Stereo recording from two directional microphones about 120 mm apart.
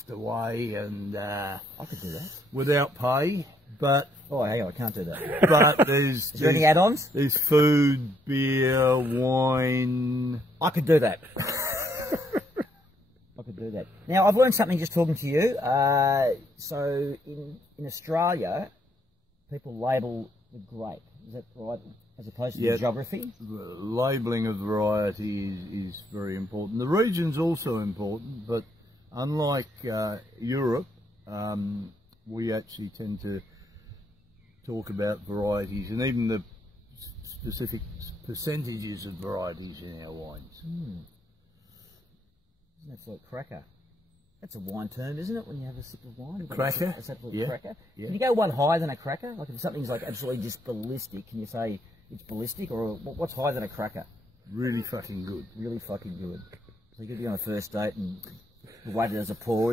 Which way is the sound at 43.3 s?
25° right (ahead or behind).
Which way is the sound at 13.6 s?
25° right (ahead or behind).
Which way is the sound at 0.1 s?
25° right (ahead or behind).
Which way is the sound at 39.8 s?
30° right (ahead or behind).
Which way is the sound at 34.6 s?
25° right (ahead or behind).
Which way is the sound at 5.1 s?
15° right (ahead or behind).